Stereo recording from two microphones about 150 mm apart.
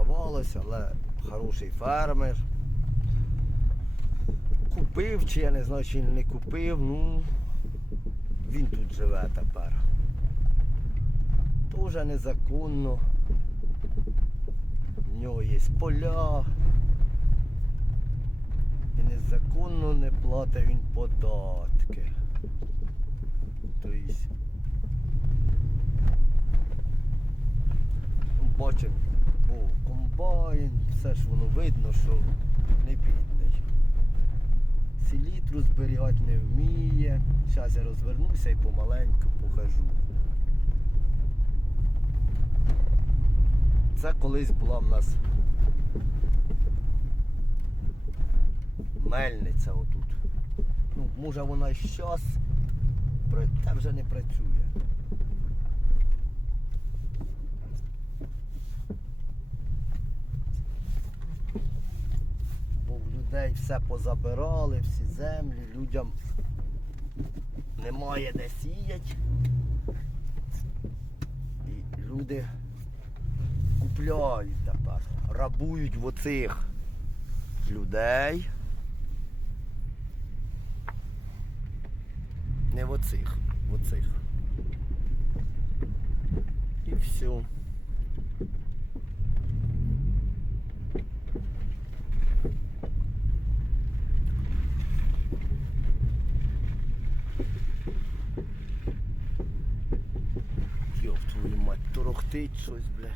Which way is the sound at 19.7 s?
10° left (ahead or behind).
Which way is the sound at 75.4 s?
5° left (ahead or behind).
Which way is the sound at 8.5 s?
Centre (ahead or behind).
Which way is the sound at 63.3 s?
Centre (ahead or behind).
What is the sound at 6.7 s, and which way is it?
Speech, 15° left (ahead or behind).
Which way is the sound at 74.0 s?
10° right (ahead or behind).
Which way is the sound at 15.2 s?
5° left (ahead or behind).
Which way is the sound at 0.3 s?
Centre (ahead or behind).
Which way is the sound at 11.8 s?
10° left (ahead or behind).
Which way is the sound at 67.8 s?
5° left (ahead or behind).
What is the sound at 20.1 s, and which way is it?
Speech, centre (ahead or behind).